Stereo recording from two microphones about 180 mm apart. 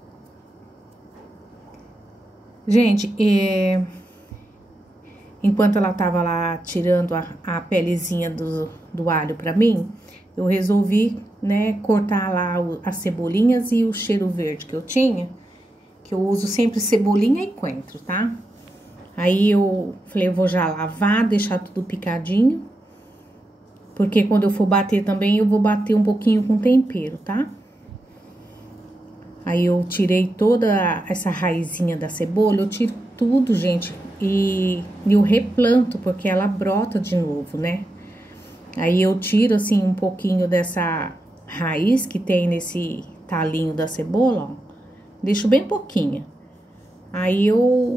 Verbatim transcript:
Gente, e... enquanto ela tava lá tirando a, a pelezinha do, do alho pra mim, eu resolvi, né, cortar lá o, as cebolinhas e o cheiro verde que eu tinha, que eu uso sempre cebolinha e coentro, tá? Aí eu falei, eu vou já lavar, deixar tudo picadinho, porque quando eu for bater também, eu vou bater um pouquinho com tempero, tá? Aí eu tirei toda essa raizinha da cebola, eu tiro tudo, gente, e eu replanto, porque ela brota de novo, né? Aí eu tiro, assim, um pouquinho dessa raiz que tem nesse talinho da cebola, ó. Deixo bem pouquinha. Aí eu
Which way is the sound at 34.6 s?
10° left (ahead or behind).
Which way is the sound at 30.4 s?
10° left (ahead or behind).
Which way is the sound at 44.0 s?
10° left (ahead or behind).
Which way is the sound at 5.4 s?
10° left (ahead or behind).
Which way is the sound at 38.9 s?
10° left (ahead or behind).